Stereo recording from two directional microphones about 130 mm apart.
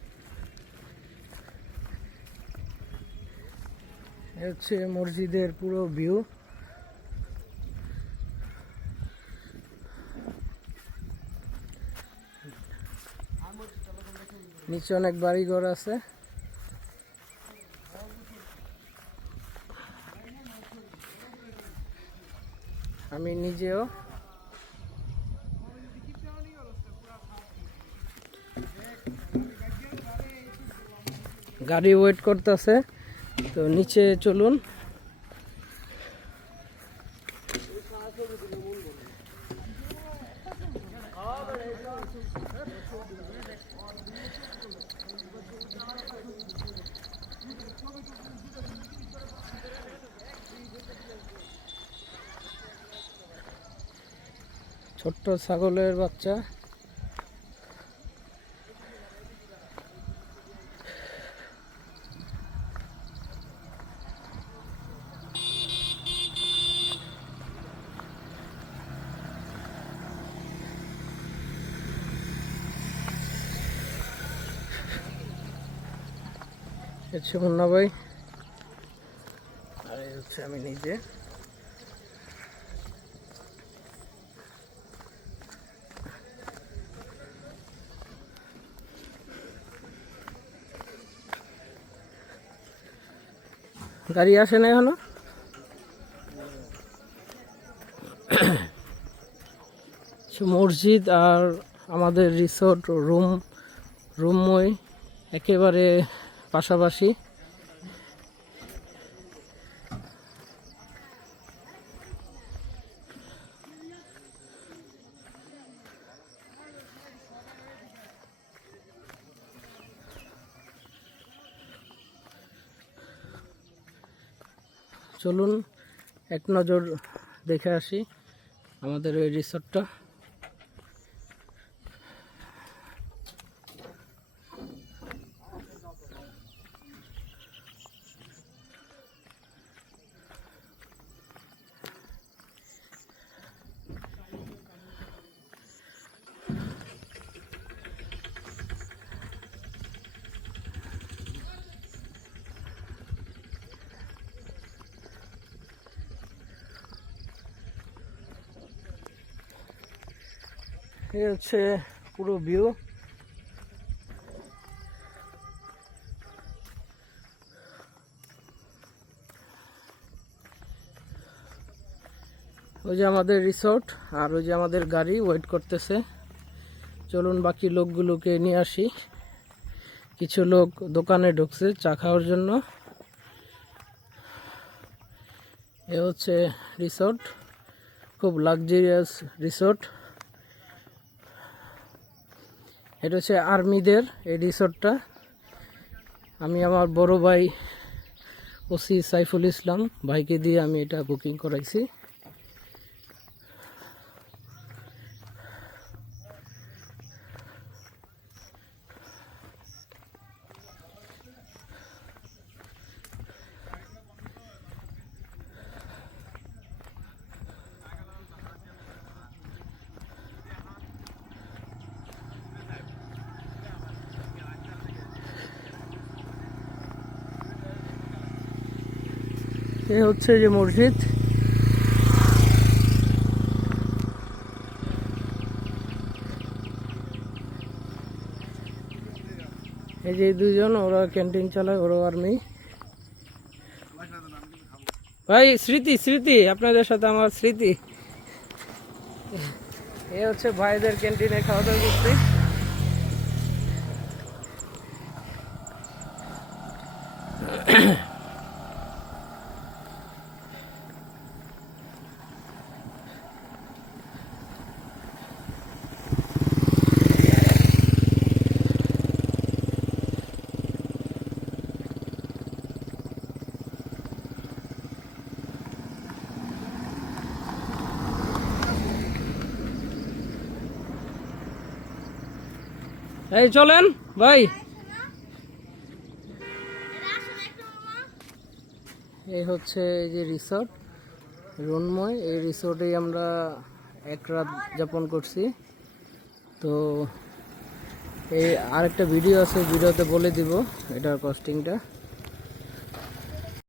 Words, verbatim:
হচ্ছে মসজিদের পুরো ভিউ। নিচে অনেক বাড়িঘর আছে। আমি নিজেও গাড়ি ওয়েট করতেছে, তো নিচে চলুন। ছোট্ট ছাগলের বাচ্চা। হচ্ছে মুন্না ভাই, আর হচ্ছে আমি নিজে। গাড়ি আসে না এখনো? মসজিদ আর আমাদের রিসোর্ট রুম রুমময় একেবারে পাশাপাশি। চলুন এক নজর দেখে আসি আমাদের ওই রিসোর্টটা। এই হচ্ছে পুরো ভিউ। ওই যে আমাদের রিসোর্ট আর ওই যে আমাদের গাড়ি ওয়েট করতেছে। চলুন বাকি লোকগুলোকে নিয়ে আসি। কিছু লোক দোকানে ঢুকছে চা খাওয়ার জন্য। এ হচ্ছে রিসোর্ট, খুব লাক্সারিয়াস রিসোর্ট। এটা হচ্ছে আর্মিদের এই রিসোর্টটা। আমি আমার বড় ভাই ওসি সাইফুল ইসলাম ভাইকে দিয়ে আমি এটা বুকিং করাইছি। এ হচ্ছে যে মসজিদ। এই যে দুইজন ওরা ক্যান্টিন চালায়, ওরা আর্মি। ভাই স্মৃতি স্মৃতি আপনাদের সাথে আমার স্মৃতি। এ হচ্ছে ভাইদের ক্যান্টিনে খাওয়া দাওয়া করতে। এই চলেন ভাই। এই হচ্ছে যে রিসোর্ট রুনময়। এই রিসোর্টেই আমরা এক রাত যাপন করছি। তো এই আরেকটা ভিডিও আছে, ভিডিওতে বলে দিব এটার কস্টিংটা।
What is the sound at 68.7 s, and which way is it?
Vehicle, 5° left (ahead or behind).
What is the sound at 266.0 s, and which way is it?
Vehicle, 20° left (ahead or behind).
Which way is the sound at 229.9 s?
35° left (ahead or behind).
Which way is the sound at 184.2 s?
45° left (ahead or behind).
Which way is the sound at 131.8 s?
5° right (ahead or behind).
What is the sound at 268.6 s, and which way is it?
Vehicle, 50° left (ahead or behind).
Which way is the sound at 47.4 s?
30° right (ahead or behind).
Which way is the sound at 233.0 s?
45° left (ahead or behind).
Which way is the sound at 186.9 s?
35° left (ahead or behind).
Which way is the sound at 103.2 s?
30° left (ahead or behind).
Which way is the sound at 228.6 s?
50° right (ahead or behind).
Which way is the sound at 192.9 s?
35° left (ahead or behind).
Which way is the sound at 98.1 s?
45° left (ahead or behind).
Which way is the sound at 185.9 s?
35° left (ahead or behind).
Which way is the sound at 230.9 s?
70° right (ahead or behind).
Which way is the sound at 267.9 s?
90° left.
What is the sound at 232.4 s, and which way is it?
Vehicle, 90° left.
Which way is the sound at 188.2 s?
35° left (ahead or behind).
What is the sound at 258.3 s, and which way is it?
Vehicle, centre (ahead or behind).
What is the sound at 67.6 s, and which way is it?
Clip-clop, centre (ahead or behind).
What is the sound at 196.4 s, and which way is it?
Speech, 35° left (ahead or behind).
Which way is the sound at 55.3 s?
40° left (ahead or behind).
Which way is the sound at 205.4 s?
30° left (ahead or behind).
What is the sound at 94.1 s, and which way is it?
Speech, 25° left (ahead or behind).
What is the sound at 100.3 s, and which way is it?
Speech, 50° left (ahead or behind).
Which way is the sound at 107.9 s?
30° left (ahead or behind).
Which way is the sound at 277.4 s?
Centre (ahead or behind).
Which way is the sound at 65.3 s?
5° left (ahead or behind).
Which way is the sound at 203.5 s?
35° left (ahead or behind).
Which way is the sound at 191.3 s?
35° left (ahead or behind).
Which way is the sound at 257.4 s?
50° left (ahead or behind).